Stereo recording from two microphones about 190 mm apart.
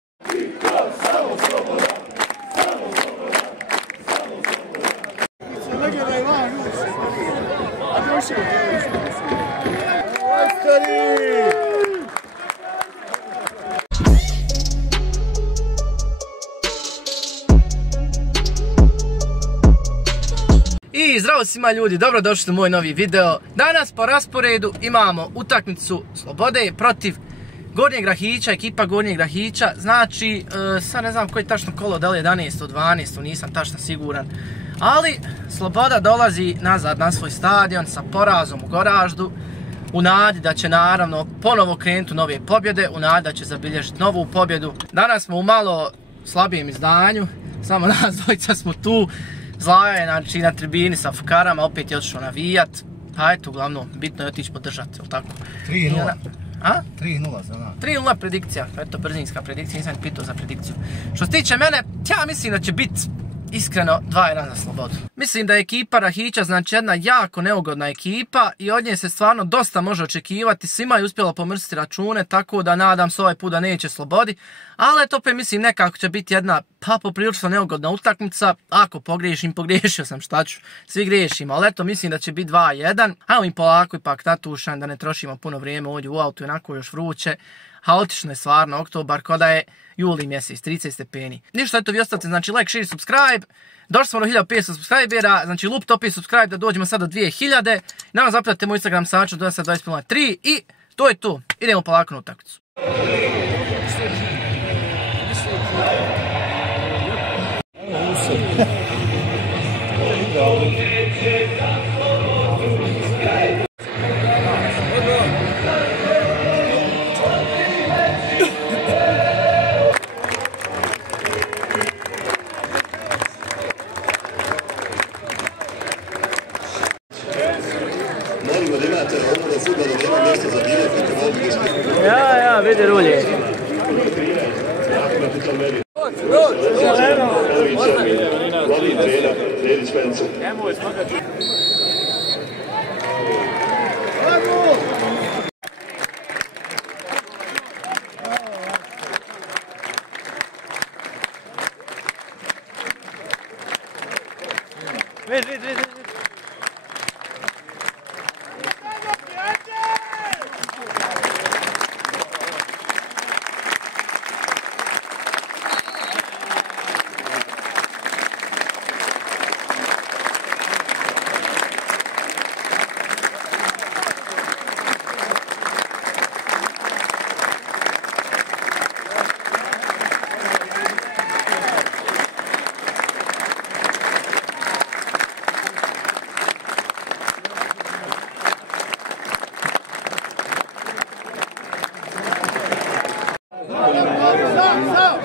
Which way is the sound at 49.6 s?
5° right (ahead or behind).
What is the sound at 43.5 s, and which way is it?
Speech, 5° right (ahead or behind).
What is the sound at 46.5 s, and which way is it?
Speech, 20° left (ahead or behind).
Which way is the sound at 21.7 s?
5° right (ahead or behind).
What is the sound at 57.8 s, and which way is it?
Speech, centre (ahead or behind).